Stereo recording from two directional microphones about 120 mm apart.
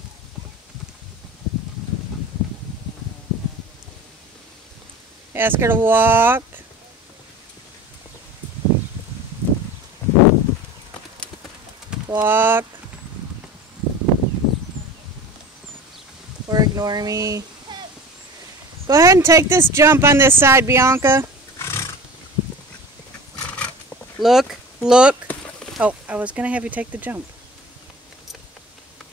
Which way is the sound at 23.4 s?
10° left (ahead or behind).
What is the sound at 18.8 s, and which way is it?
Speech, 30° right (ahead or behind).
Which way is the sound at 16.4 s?
30° right (ahead or behind).